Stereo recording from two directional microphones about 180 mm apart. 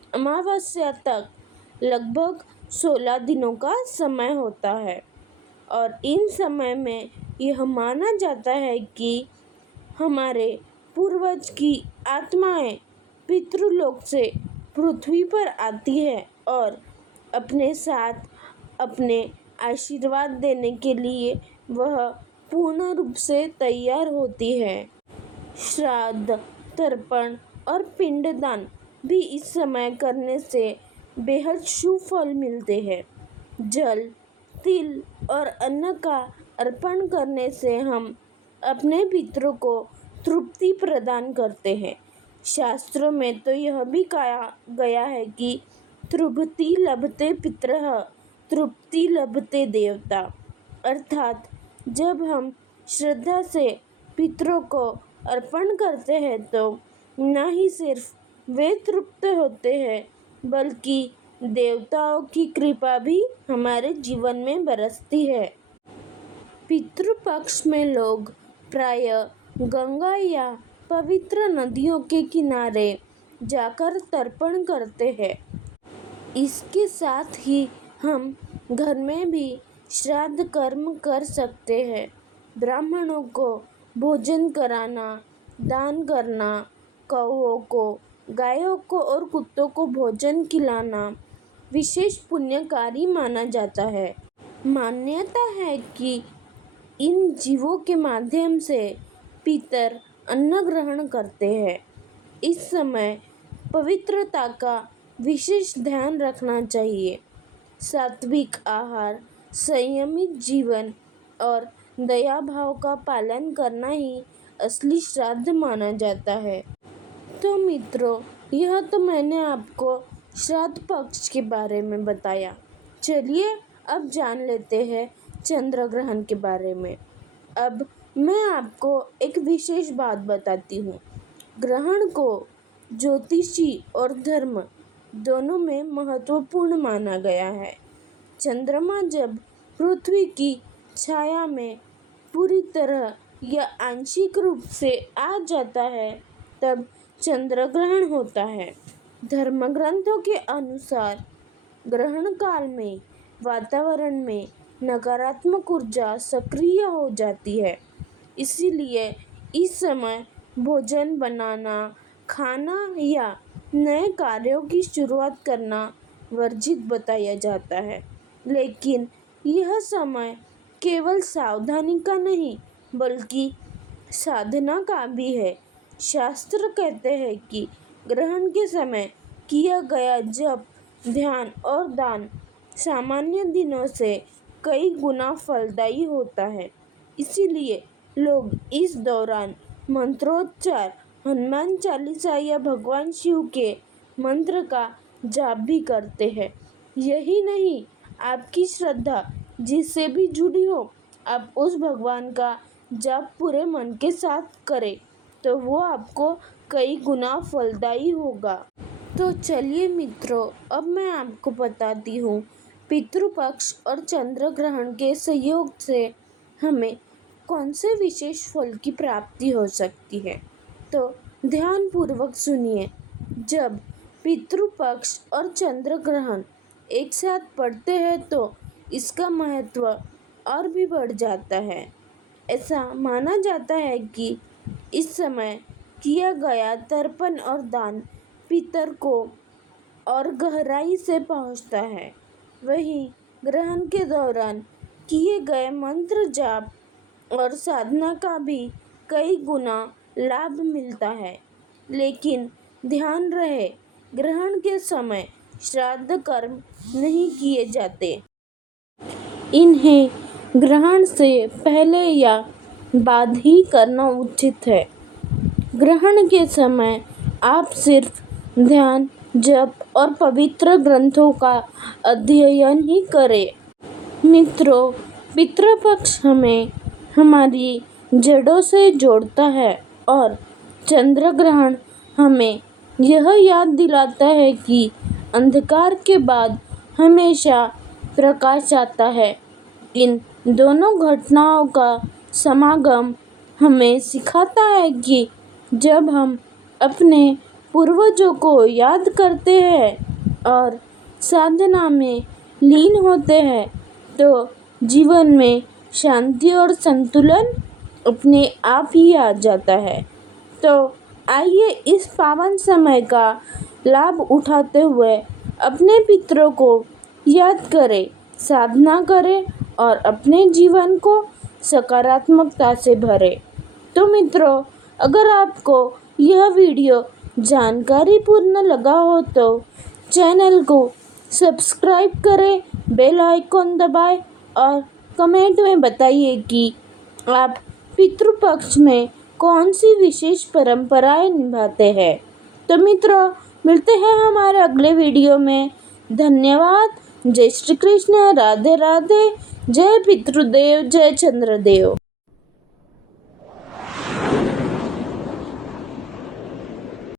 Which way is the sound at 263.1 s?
30° right (ahead or behind).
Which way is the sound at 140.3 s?
50° right (ahead or behind).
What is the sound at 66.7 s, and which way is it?
A woman's voice, 45° right (ahead or behind).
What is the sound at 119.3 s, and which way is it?
A woman's voice, 45° right (ahead or behind).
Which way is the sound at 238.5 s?
45° right (ahead or behind).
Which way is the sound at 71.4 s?
45° right (ahead or behind).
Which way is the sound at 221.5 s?
45° right (ahead or behind).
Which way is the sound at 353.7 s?
Centre (ahead or behind).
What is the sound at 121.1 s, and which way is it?
A woman's voice, 20° right (ahead or behind).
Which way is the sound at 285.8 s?
30° right (ahead or behind).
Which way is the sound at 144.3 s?
40° right (ahead or behind).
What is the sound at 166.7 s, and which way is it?
A woman's voice, 45° right (ahead or behind).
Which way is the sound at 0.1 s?
35° right (ahead or behind).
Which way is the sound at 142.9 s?
45° right (ahead or behind).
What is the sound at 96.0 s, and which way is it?
A woman's voice, 50° right (ahead or behind).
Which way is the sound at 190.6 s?
40° right (ahead or behind).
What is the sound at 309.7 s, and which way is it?
A woman's voice, 25° right (ahead or behind).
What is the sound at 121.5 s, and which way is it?
A woman's voice, 45° right (ahead or behind).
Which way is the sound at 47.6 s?
40° right (ahead or behind).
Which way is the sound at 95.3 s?
45° right (ahead or behind).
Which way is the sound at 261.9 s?
30° right (ahead or behind).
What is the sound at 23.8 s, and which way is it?
A woman's voice, 35° right (ahead or behind).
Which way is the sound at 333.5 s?
30° right (ahead or behind).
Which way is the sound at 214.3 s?
50° right (ahead or behind).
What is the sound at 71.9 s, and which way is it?
Speech, 45° right (ahead or behind).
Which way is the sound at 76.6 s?
45° right (ahead or behind).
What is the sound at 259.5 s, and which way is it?
A woman's voice, 30° right (ahead or behind).